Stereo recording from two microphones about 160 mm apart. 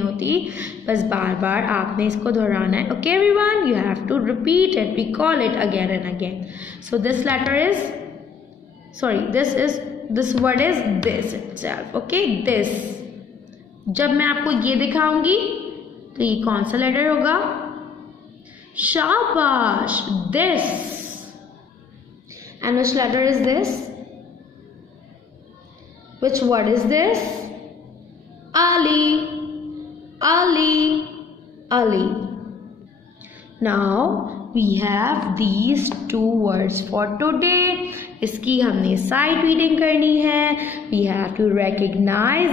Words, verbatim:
होती, बस बार बार आपने इसको दोहराना है. Okay everyone, you have to repeat it, we call it again and again. So this letter is sorry this is this word is this itself. Okay, this. जब मैं आपको ये दिखाऊंगी तो ये कौन सा लेटर होगा? शाबाश, this. And which letter is this? Which word is this? Ali. Ali. Ali. Now we have these two words for today. इसकी हमने sight reading करनी है. We have to recognize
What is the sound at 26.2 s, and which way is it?
A woman's voice, 20° right (ahead or behind).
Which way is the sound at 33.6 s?
10° right (ahead or behind).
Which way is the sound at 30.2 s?
20° right (ahead or behind).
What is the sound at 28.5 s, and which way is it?
Music, 20° right (ahead or behind).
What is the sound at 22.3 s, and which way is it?
A woman's voice, 20° right (ahead or behind).